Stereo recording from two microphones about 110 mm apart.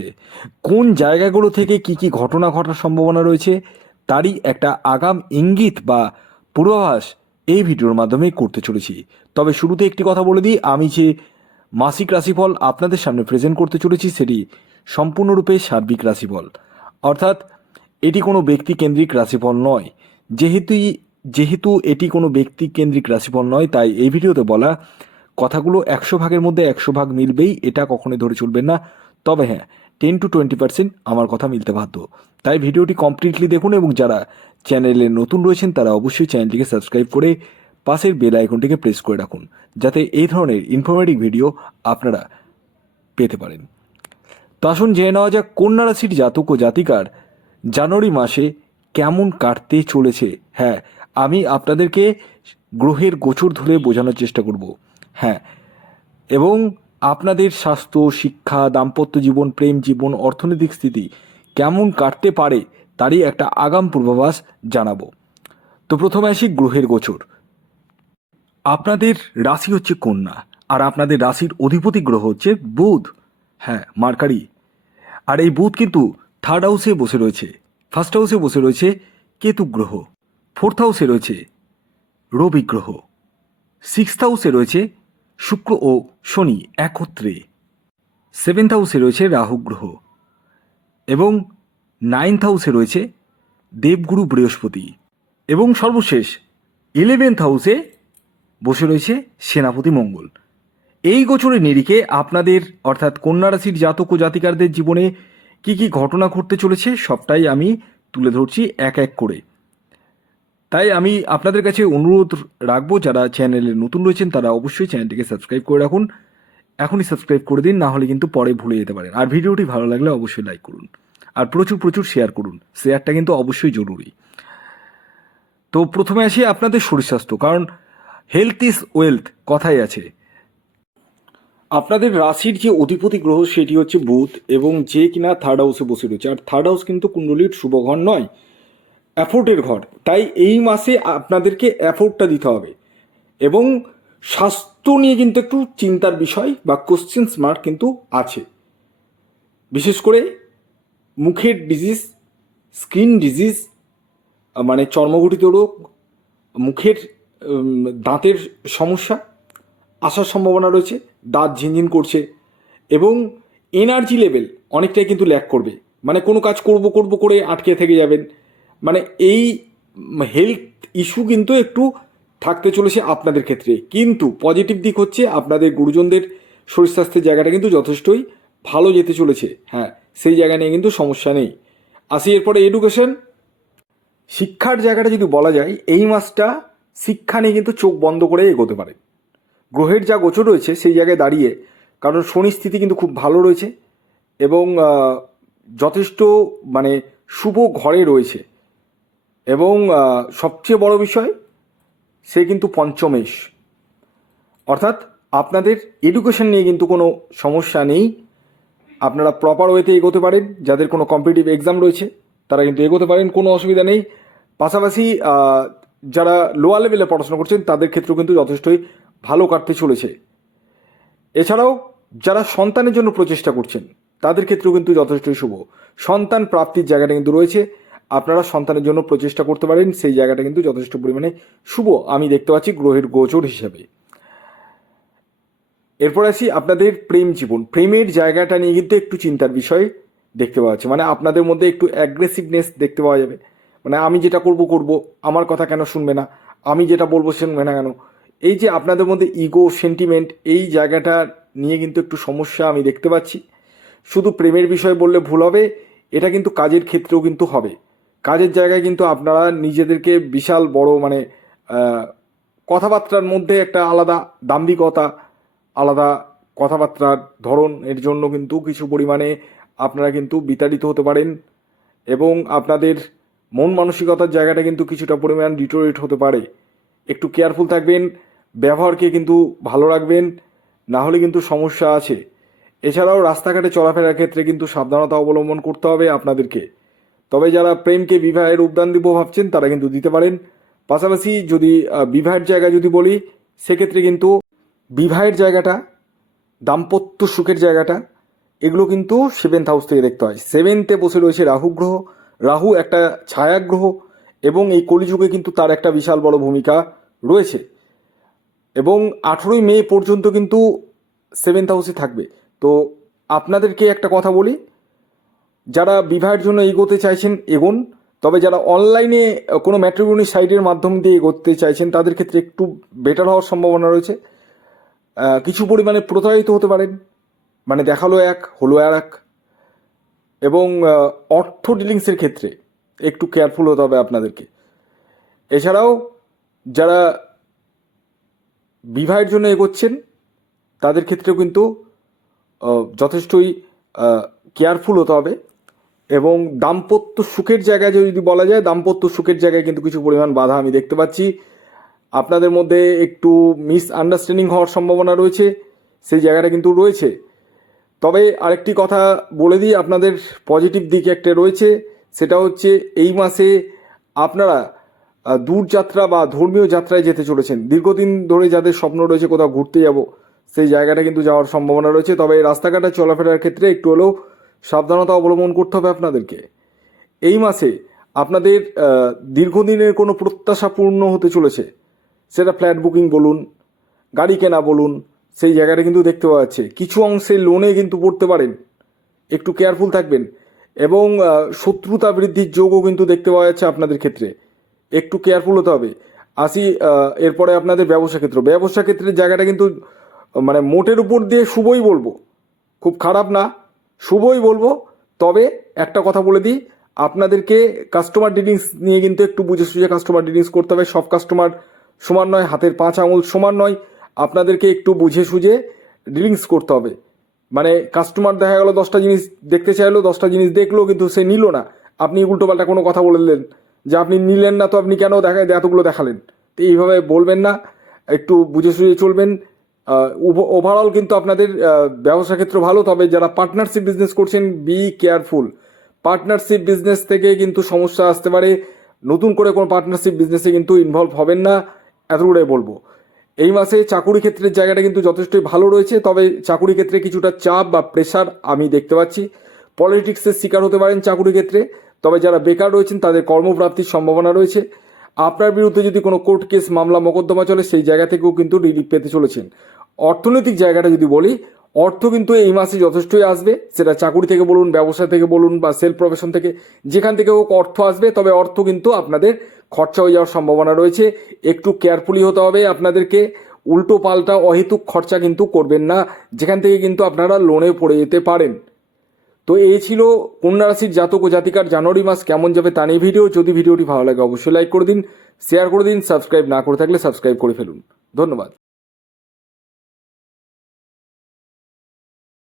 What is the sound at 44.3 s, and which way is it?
Speech, 50° right (ahead or behind).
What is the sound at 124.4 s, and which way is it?
Gasp, 30° right (ahead or behind).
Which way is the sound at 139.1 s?
70° right (ahead or behind).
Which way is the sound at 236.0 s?
30° right (ahead or behind).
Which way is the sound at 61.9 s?
55° right (ahead or behind).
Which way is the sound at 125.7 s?
35° right (ahead or behind).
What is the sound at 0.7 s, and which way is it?
Speech, 30° right (ahead or behind).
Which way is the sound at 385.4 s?
35° right (ahead or behind).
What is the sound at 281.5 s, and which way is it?
Speech, 35° right (ahead or behind).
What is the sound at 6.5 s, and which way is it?
Speech, 50° right (ahead or behind).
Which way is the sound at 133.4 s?
60° right (ahead or behind).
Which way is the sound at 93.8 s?
40° right (ahead or behind).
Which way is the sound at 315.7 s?
40° right (ahead or behind).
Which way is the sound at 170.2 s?
60° right (ahead or behind).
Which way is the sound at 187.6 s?
25° right (ahead or behind).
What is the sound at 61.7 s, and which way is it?
Speech, 25° right (ahead or behind).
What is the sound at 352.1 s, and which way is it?
Speech, 35° right (ahead or behind).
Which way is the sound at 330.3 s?
35° right (ahead or behind).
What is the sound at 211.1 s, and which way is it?
A man's voice, 35° right (ahead or behind).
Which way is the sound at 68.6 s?
50° right (ahead or behind).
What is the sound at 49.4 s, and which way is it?
Speech, 55° right (ahead or behind).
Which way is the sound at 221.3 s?
35° right (ahead or behind).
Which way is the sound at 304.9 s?
35° right (ahead or behind).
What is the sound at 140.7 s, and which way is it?
Speech, 65° right (ahead or behind).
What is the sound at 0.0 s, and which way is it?
Speech, 50° right (ahead or behind).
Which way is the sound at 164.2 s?
60° right (ahead or behind).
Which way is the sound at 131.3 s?
50° right (ahead or behind).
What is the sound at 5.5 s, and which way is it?
Speech, 65° right (ahead or behind).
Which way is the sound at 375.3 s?
30° right (ahead or behind).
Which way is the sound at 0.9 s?
55° right (ahead or behind).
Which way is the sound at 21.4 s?
65° right (ahead or behind).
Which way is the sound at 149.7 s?
55° right (ahead or behind).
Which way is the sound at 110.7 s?
35° right (ahead or behind).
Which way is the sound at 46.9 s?
50° right (ahead or behind).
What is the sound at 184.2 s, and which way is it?
Speech, 30° right (ahead or behind).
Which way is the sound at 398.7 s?
35° right (ahead or behind).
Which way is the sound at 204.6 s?
30° right (ahead or behind).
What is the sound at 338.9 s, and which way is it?
Speech, 40° right (ahead or behind).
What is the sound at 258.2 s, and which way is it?
A man's voice, 35° right (ahead or behind).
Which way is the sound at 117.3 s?
35° right (ahead or behind).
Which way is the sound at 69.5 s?
25° right (ahead or behind).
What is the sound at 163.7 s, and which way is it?
A man's voice, 60° right (ahead or behind).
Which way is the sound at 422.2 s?
35° right (ahead or behind).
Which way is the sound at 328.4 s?
35° right (ahead or behind).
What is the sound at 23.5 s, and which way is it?
Speech, 50° right (ahead or behind).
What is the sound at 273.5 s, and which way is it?
A man's voice, 25° right (ahead or behind).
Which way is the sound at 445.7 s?
35° right (ahead or behind).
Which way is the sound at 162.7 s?
60° right (ahead or behind).